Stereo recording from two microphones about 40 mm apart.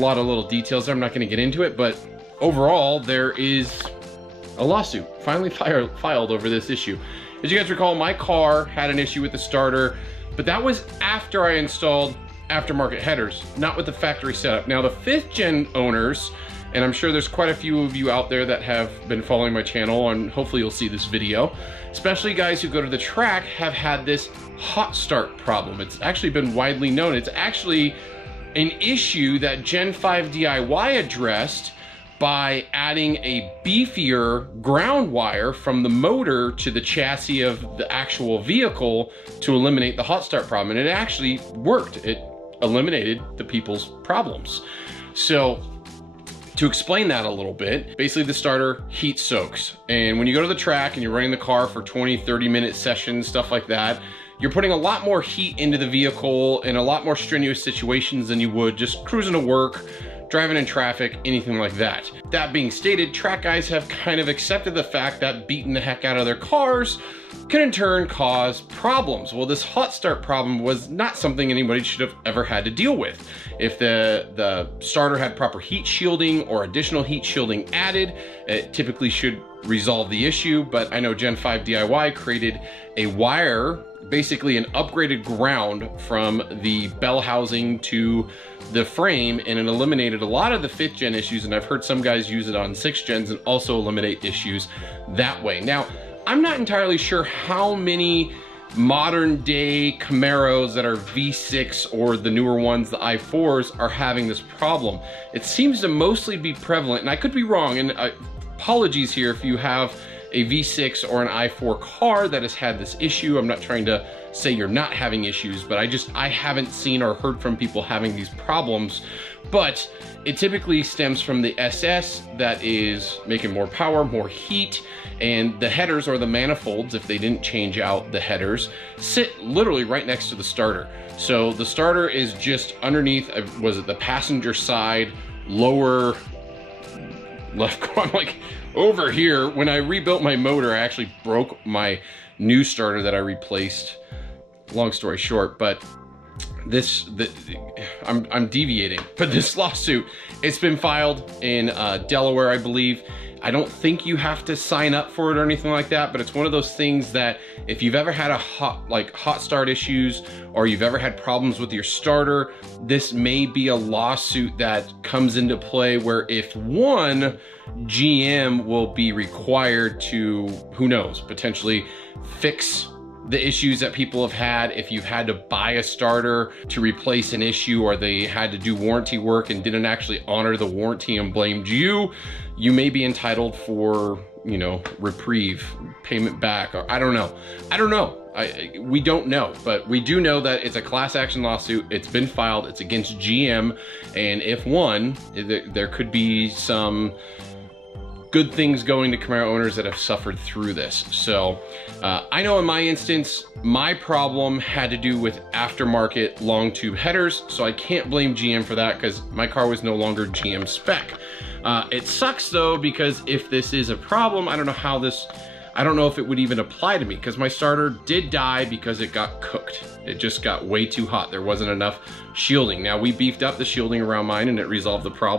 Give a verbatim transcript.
A lot of little details there, I'm not gonna get into it, but overall, there is a lawsuit finally filed over this issue. As you guys recall, my car had an issue with the starter, but that was after I installed aftermarket headers, not with the factory setup. Now the fifth gen owners, and I'm sure there's quite a few of you out there that have been following my channel, and hopefully you'll see this video, especially guys who go to the track, have had this hot start problem. It's actually been widely known. It's actually an issue that Gen five D I Y addressed by adding a beefier ground wire from the motor to the chassis of the actual vehicle to eliminate the hot start problem. And it actually worked. It eliminated the people's problems. So to explain that a little bit, basically the starter heat soaks. And when you go to the track and you're running the car for twenty, thirty minute sessions, stuff like that, you're putting a lot more heat into the vehicle in a lot more strenuous situations than you would just cruising to work, driving in traffic, anything like that. That being stated, track guys have kind of accepted the fact that beating the heck out of their cars can in turn cause problems. Well, this hot start problem was not something anybody should have ever had to deal with. If the, the starter had proper heat shielding or additional heat shielding added, it typically should resolve the issue, but I know Gen five D I Y created a wire, basically an upgraded ground from the bell housing to the frame, and it eliminated a lot of the fifth gen issues, and I've heard some guys use it on sixth gens and also eliminate issues that way. Now, I'm not entirely sure how many modern day Camaros that are V six or the newer ones, the i fours, are having this problem. It seems to mostly be prevalent, and I could be wrong, and I, apologies here if you have a V six or an i four car that has had this issue. I'm not trying to say you're not having issues, but I just, I haven't seen or heard from people having these problems. But it typically stems from the S S that is making more power, more heat, and the headers or the manifolds, if they didn't change out the headers, sit literally right next to the starter. So the starter is just underneath, was it the passenger side, lower left, I'm like over here. When I rebuilt my motor, I actually broke my new starter that I replaced. Long story short, but this, the, I'm, I'm deviating, but this lawsuit, it's been filed in uh, Delaware, I believe. I don't think you have to sign up for it or anything like that, but it's one of those things that if you've ever had a hot, like hot start issues, or you've ever had problems with your starter, this may be a lawsuit that comes into play where if one, G M will be required to, who knows, potentially fix the issues that people have had. If you've had to buy a starter to replace an issue, or they had to do warranty work and didn't actually honor the warranty and blamed you, you may be entitled for, you know, reprieve, payment back, or I don't know. I don't know. I, we don't know, but we do know that it's a class action lawsuit. It's been filed. It's against G M. And if won, there could be some good things going to Camaro owners that have suffered through this. So uh, I know in my instance, my problem had to do with aftermarket long tube headers, so I can't blame G M for that because my car was no longer G M spec. Uh, it sucks though, because if this is a problem, I don't know how this, I don't know if it would even apply to me, because my starter did die because it got cooked. It just got way too hot. There wasn't enough shielding. Now we beefed up the shielding around mine and it resolved the problem.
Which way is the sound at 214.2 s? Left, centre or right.
Right.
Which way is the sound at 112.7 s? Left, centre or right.
Right.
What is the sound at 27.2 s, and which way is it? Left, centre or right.
Speech, right.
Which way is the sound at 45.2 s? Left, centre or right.
Right.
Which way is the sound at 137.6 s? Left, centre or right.
Right.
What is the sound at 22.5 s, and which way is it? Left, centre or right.
Speech, right.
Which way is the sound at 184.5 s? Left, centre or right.
Right.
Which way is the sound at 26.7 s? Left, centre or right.
Right.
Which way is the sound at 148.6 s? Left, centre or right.
Right.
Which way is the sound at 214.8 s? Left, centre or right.
Right.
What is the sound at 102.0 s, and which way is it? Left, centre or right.
Speech, centre.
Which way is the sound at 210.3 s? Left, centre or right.
Right.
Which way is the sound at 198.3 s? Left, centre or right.
Right.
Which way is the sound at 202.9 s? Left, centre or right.
Right.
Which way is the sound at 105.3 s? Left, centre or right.
Right.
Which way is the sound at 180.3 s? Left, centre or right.
Right.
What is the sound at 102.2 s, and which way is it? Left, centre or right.
Speech, right.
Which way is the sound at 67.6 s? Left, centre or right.
Right.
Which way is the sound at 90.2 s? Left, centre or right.
Right.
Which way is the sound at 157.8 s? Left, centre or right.
Right.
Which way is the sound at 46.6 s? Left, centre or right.
Right.